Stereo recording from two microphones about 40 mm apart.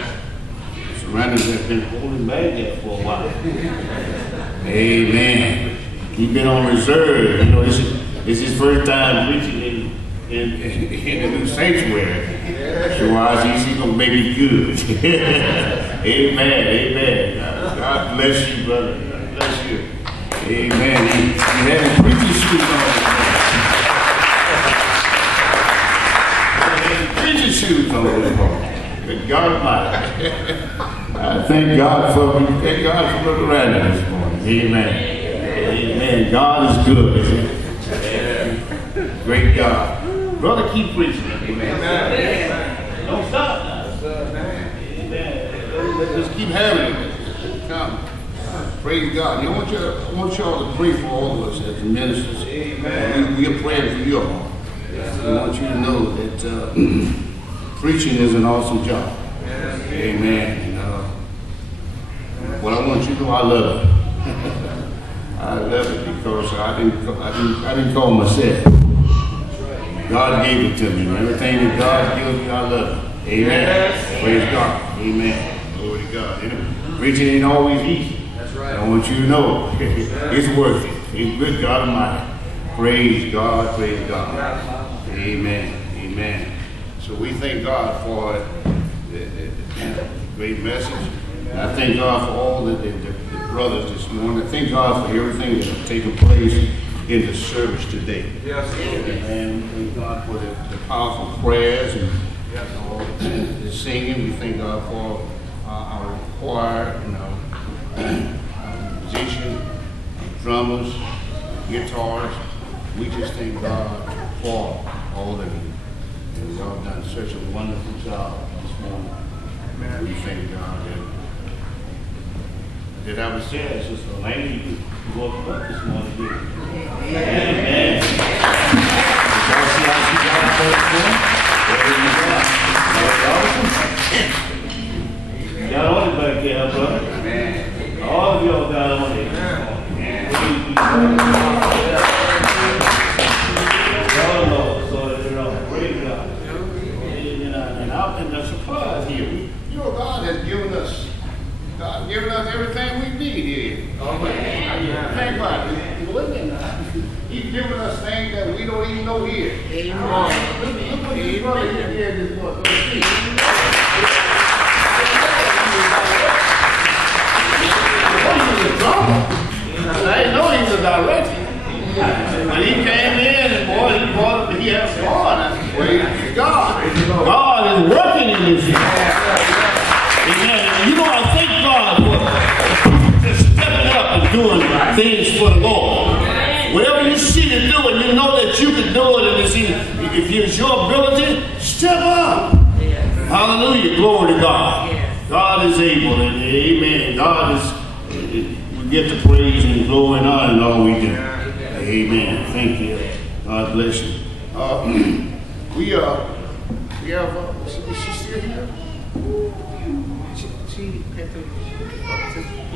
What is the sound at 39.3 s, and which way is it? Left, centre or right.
A man's voice, left.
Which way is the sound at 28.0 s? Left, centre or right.
Centre.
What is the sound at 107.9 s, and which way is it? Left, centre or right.
Speech, centre.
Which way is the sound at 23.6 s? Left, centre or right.
Centre.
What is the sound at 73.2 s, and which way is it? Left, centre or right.
A man's voice, left.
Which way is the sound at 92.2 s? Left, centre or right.
Centre.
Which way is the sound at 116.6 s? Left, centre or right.
Centre.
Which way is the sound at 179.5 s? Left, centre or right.
Centre.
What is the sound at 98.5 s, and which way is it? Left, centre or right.
Speech, centre.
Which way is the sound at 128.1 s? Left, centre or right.
Centre.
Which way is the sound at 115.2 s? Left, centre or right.
Centre.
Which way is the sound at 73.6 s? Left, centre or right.
Centre.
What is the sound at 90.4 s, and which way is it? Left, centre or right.
Speech, centre.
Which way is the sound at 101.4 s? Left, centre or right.
Centre.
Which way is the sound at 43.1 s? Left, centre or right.
Centre.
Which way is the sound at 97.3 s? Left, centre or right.
Centre.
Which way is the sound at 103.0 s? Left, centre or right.
Centre.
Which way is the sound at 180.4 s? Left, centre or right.
Left.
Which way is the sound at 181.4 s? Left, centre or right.
Left.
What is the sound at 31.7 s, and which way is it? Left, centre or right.
Mantra, left.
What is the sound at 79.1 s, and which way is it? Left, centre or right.
A man's voice, left.